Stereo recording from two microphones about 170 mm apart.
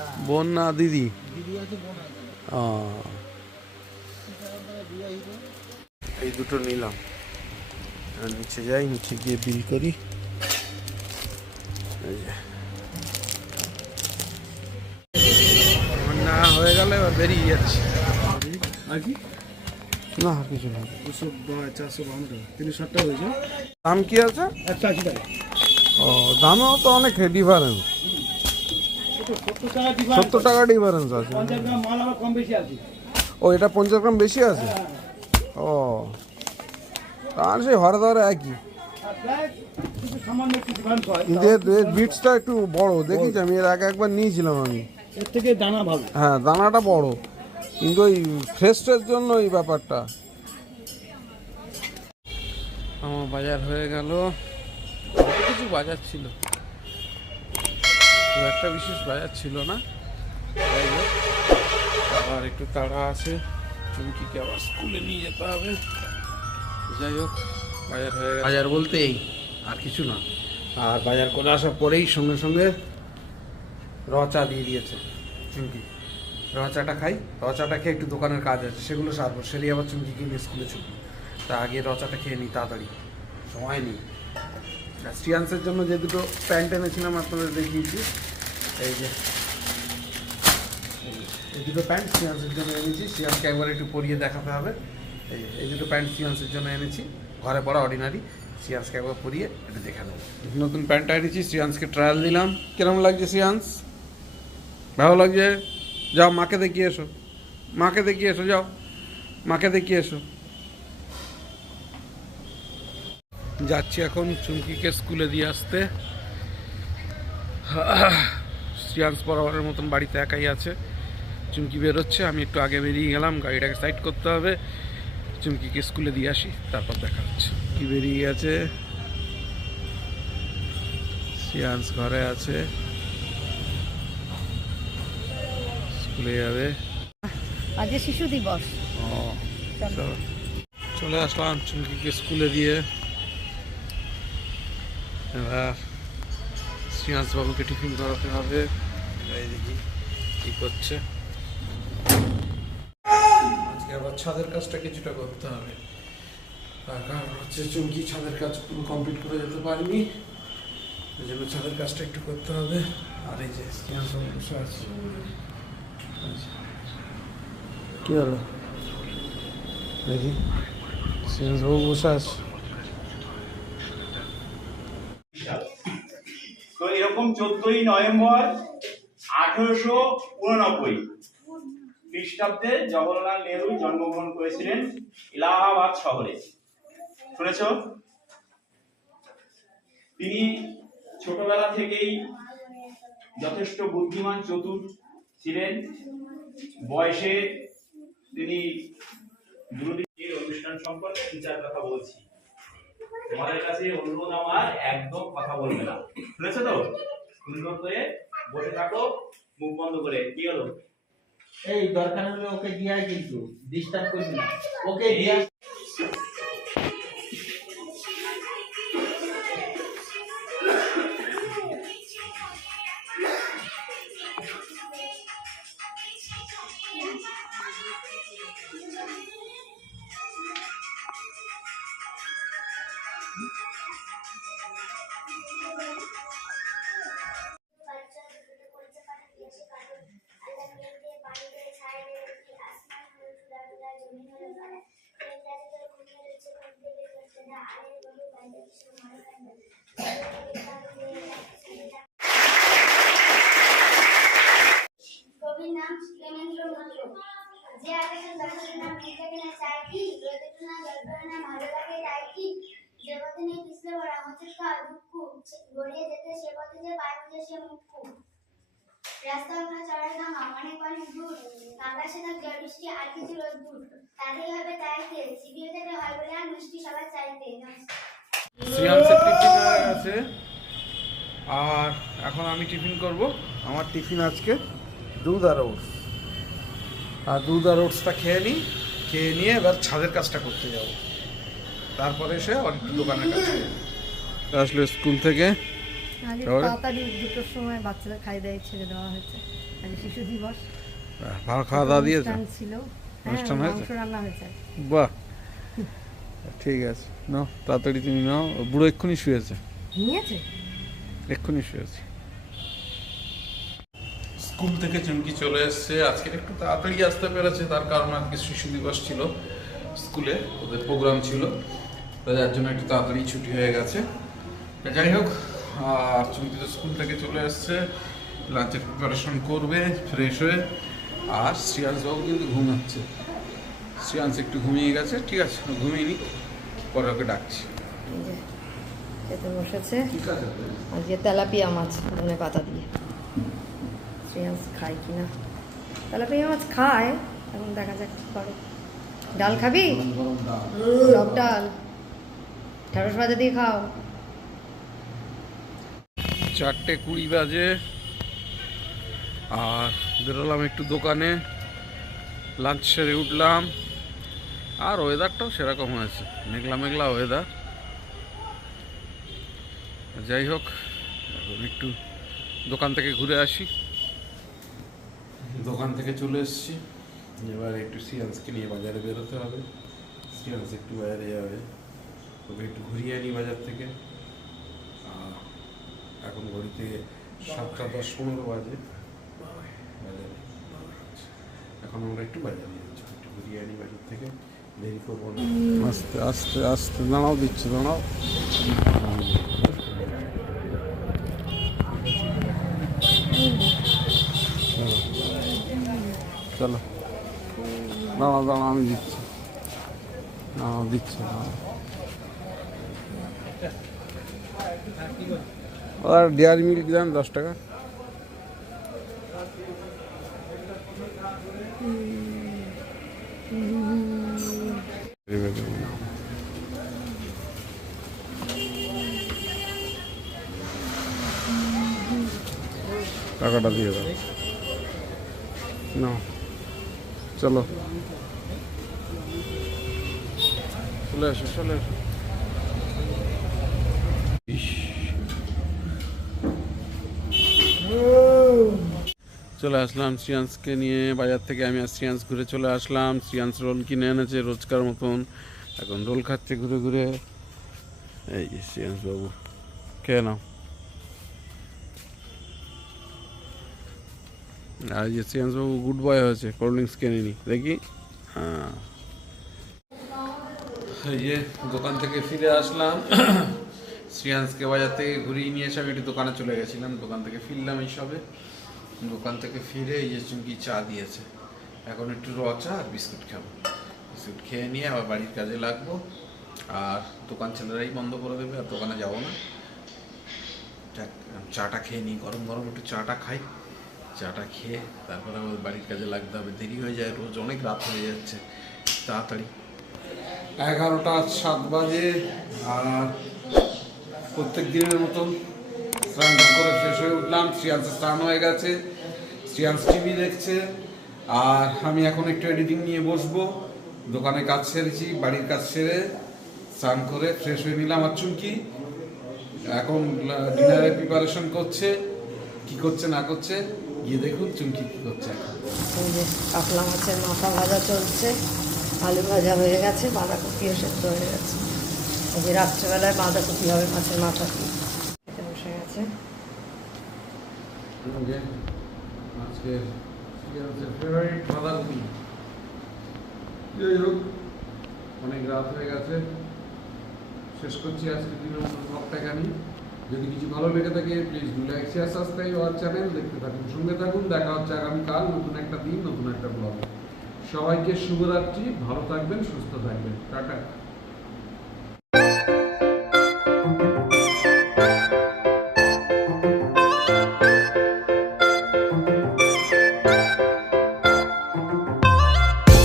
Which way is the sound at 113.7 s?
10° right (ahead or behind).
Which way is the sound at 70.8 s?
50° left (ahead or behind).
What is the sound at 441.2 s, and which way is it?
Speech, 5° left (ahead or behind).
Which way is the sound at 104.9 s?
5° right (ahead or behind).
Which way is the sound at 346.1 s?
10° right (ahead or behind).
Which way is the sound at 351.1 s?
5° right (ahead or behind).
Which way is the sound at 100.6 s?
5° right (ahead or behind).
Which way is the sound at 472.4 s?
5° left (ahead or behind).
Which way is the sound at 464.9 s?
Centre (ahead or behind).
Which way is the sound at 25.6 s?
10° right (ahead or behind).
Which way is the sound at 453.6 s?
Centre (ahead or behind).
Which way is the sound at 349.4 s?
10° right (ahead or behind).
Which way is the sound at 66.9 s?
5° left (ahead or behind).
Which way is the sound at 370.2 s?
10° right (ahead or behind).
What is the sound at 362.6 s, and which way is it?
Speech, 15° right (ahead or behind).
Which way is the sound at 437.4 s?
20° right (ahead or behind).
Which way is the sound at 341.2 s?
5° left (ahead or behind).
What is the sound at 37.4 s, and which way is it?
Speech, 30° right (ahead or behind).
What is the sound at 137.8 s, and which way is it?
Speech, 15° right (ahead or behind).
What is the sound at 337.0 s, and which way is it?
Speech, centre (ahead or behind).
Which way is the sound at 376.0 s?
Centre (ahead or behind).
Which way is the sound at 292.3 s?
Centre (ahead or behind).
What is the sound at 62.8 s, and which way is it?
Speech, 5° left (ahead or behind).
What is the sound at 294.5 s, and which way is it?
Speech, centre (ahead or behind).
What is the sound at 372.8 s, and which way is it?
Speech, 5° right (ahead or behind).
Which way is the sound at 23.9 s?
Centre (ahead or behind).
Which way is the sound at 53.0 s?
10° left (ahead or behind).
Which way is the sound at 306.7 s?
15° right (ahead or behind).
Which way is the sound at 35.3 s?
10° right (ahead or behind).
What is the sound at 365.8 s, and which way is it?
Speech, 15° left (ahead or behind).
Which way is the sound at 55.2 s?
Centre (ahead or behind).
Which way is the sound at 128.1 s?
5° right (ahead or behind).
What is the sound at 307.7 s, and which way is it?
Speech, 5° left (ahead or behind).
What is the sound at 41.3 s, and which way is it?
Speech, 25° right (ahead or behind).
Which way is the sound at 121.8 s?
5° right (ahead or behind).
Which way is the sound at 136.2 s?
Centre (ahead or behind).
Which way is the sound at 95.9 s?
10° left (ahead or behind).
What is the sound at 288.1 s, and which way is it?
Speech, 5° left (ahead or behind).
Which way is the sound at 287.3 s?
5° right (ahead or behind).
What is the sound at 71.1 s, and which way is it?
Speech, 40° left (ahead or behind).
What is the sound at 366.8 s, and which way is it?
Speech, 10° right (ahead or behind).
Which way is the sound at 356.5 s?
5° right (ahead or behind).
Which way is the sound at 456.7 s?
35° right (ahead or behind).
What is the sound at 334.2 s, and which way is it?
Speech, centre (ahead or behind).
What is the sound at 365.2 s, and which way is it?
Speech, 10° right (ahead or behind).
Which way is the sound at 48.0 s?
35° right (ahead or behind).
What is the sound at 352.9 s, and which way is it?
Speech, centre (ahead or behind).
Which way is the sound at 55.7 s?
10° left (ahead or behind).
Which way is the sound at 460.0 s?
10° right (ahead or behind).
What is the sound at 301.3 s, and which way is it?
Speech, 5° right (ahead or behind).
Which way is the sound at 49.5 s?
15° right (ahead or behind).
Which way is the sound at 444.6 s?
5° right (ahead or behind).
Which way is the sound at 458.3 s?
15° right (ahead or behind).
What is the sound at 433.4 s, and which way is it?
Speech, 5° right (ahead or behind).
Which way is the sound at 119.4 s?
Centre (ahead or behind).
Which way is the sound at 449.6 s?
Centre (ahead or behind).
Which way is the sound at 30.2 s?
25° right (ahead or behind).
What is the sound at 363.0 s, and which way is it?
Speech, centre (ahead or behind).